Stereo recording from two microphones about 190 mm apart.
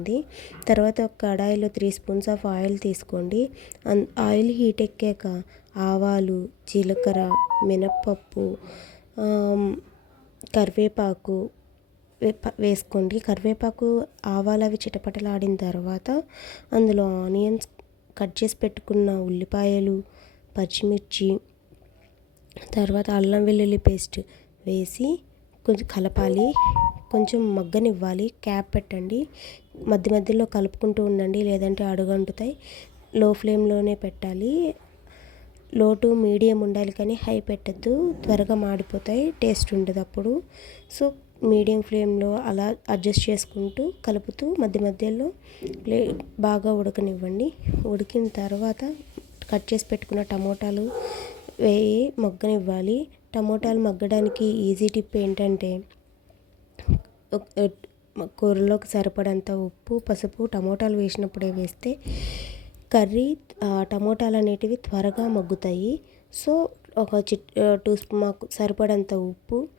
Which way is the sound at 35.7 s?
50° left (ahead or behind).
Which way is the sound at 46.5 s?
45° left (ahead or behind).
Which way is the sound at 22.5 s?
45° left (ahead or behind).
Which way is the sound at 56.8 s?
40° left (ahead or behind).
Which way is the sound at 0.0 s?
50° left (ahead or behind).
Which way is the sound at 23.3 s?
50° left (ahead or behind).